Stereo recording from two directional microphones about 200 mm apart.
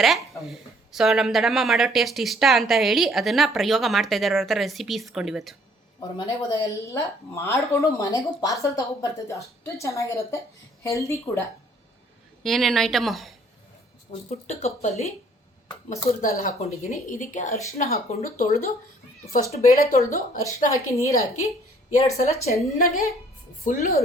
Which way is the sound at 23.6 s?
45° left (ahead or behind).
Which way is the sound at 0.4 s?
Centre (ahead or behind).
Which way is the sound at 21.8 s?
35° left (ahead or behind).